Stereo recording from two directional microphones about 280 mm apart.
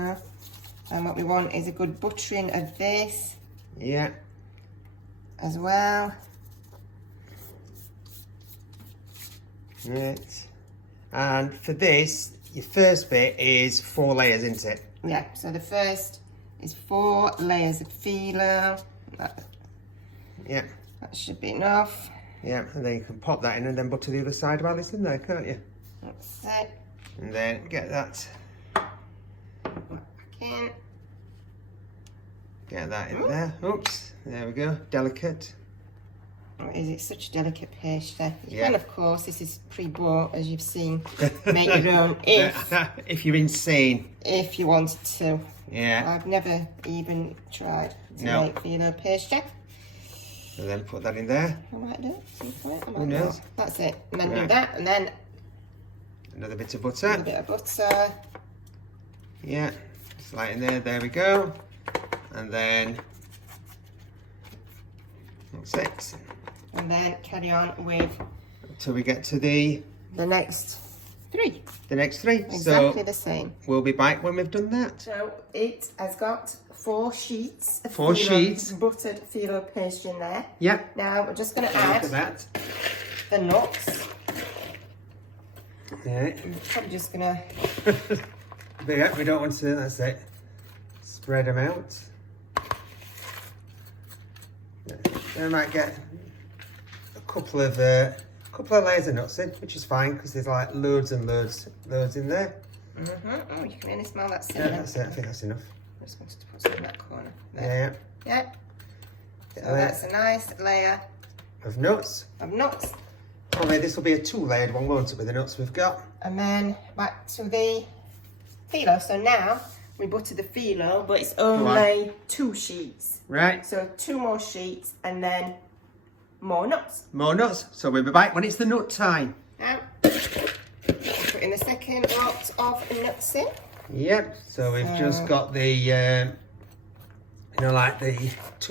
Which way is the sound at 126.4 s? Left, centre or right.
Centre.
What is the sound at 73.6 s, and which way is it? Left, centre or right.
Speech, centre.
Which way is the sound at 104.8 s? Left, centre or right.
Centre.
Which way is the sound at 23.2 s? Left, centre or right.
Centre.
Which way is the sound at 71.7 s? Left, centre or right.
Centre.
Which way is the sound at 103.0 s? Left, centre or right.
Left.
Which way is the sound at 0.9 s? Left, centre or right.
Right.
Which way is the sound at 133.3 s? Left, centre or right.
Left.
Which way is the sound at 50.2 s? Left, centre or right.
Right.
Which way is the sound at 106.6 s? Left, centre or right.
Left.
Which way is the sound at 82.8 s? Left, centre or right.
Left.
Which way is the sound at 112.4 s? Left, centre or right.
Left.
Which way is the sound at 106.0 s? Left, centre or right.
Left.